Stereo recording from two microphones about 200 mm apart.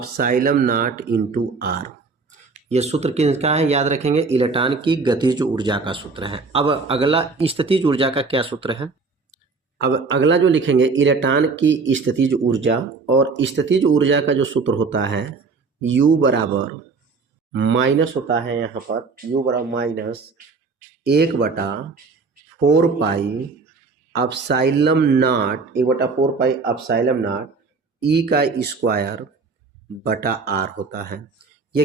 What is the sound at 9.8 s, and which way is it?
Speech, 65° right (ahead or behind).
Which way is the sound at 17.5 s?
70° right (ahead or behind).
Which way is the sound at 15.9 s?
70° right (ahead or behind).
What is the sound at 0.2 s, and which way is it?
Speech, 45° right (ahead or behind).